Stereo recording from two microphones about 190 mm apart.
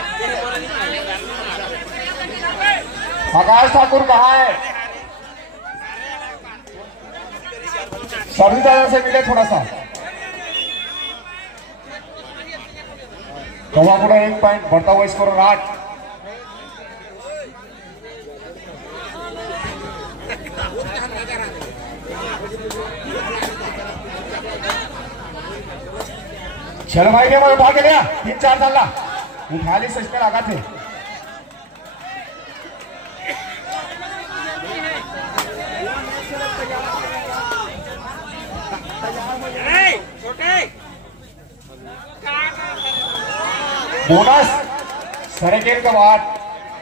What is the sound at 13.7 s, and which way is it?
A man's voice, 45° right (ahead or behind).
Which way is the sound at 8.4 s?
35° right (ahead or behind).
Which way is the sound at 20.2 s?
60° left (ahead or behind).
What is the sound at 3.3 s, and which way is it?
A man's voice, 40° right (ahead or behind).